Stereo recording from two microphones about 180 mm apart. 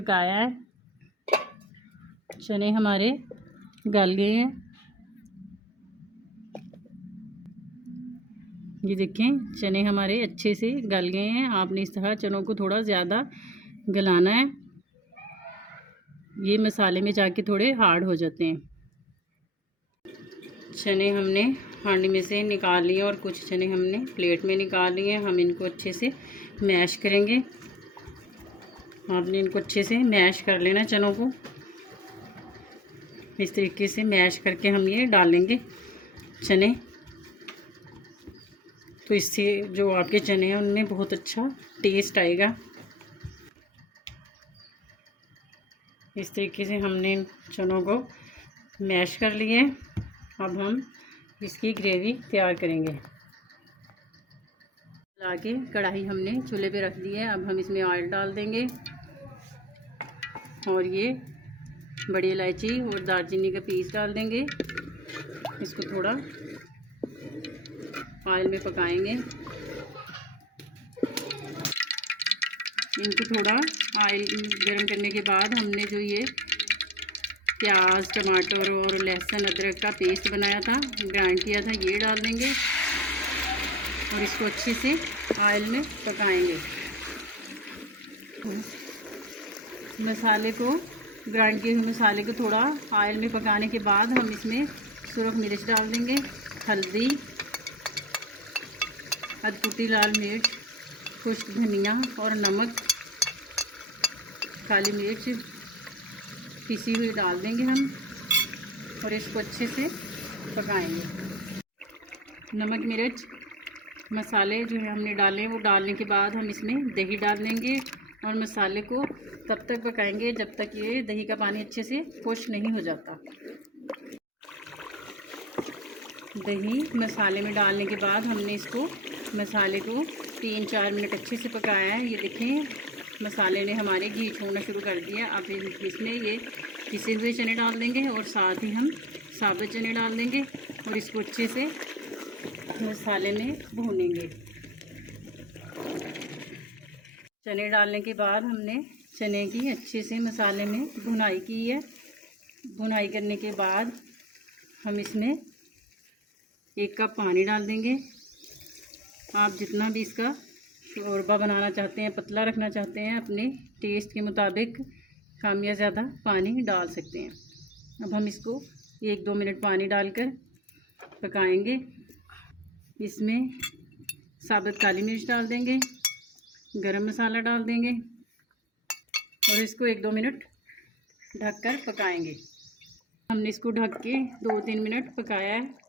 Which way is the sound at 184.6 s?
45° right (ahead or behind).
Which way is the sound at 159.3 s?
65° right (ahead or behind).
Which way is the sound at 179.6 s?
55° right (ahead or behind).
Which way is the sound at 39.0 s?
50° left (ahead or behind).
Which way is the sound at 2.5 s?
25° right (ahead or behind).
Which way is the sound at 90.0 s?
45° right (ahead or behind).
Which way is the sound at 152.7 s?
50° right (ahead or behind).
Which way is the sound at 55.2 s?
50° right (ahead or behind).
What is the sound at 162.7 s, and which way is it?
A woman's voice, 50° right (ahead or behind).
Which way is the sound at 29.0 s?
50° left (ahead or behind).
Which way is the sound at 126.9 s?
45° right (ahead or behind).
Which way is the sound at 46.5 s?
40° left (ahead or behind).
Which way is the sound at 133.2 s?
50° right (ahead or behind).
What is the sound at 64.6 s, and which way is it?
Dishes, centre (ahead or behind).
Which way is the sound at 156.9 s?
50° right (ahead or behind).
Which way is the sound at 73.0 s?
45° right (ahead or behind).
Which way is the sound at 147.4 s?
50° right (ahead or behind).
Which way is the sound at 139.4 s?
50° right (ahead or behind).